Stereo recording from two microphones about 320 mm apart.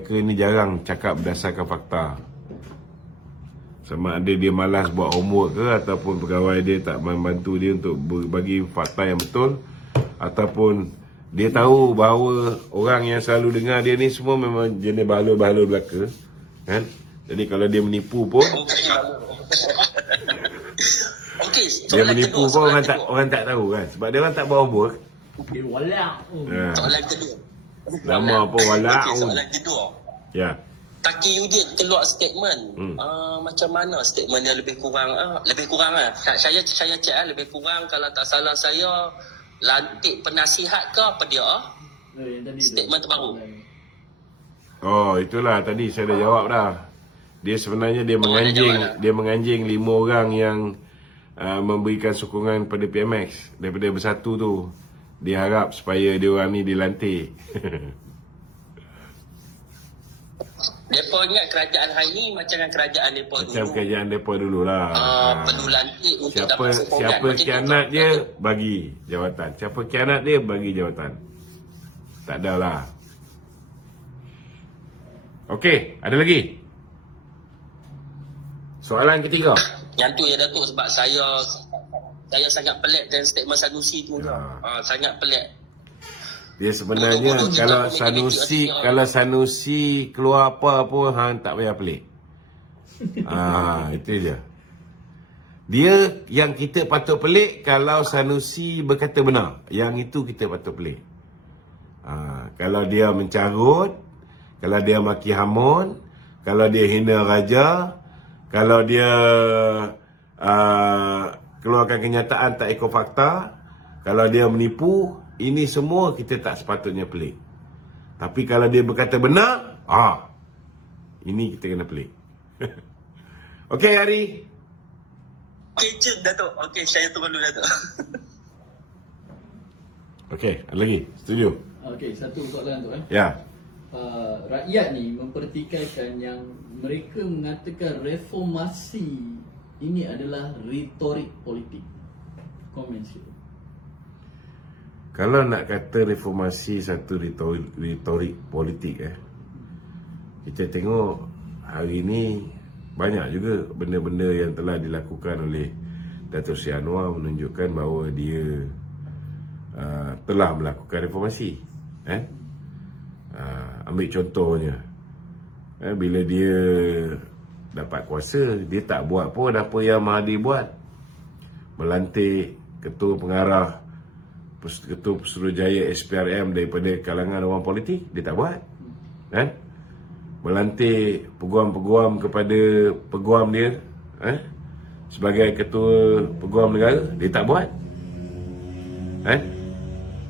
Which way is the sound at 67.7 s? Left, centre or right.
Centre.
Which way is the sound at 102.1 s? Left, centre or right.
Centre.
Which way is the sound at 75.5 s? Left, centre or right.
Centre.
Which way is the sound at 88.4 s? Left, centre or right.
Centre.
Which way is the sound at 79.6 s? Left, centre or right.
Right.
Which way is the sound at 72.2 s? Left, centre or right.
Centre.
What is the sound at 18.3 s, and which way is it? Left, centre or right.
A man's voice, right.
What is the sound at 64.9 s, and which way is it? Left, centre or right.
A man's voice, right.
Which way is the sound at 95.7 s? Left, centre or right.
Centre.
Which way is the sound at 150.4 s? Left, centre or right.
Centre.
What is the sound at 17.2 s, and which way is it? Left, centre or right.
Speech, centre.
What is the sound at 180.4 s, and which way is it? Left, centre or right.
A man's voice, centre.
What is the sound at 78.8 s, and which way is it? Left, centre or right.
Speech, centre.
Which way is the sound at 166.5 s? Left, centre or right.
Centre.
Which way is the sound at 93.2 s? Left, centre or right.
Centre.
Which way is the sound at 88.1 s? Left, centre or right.
Right.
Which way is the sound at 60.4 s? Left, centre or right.
Right.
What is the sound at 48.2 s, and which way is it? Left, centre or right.
A man's voice, right.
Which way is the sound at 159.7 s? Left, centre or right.
Centre.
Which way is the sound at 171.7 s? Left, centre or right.
Centre.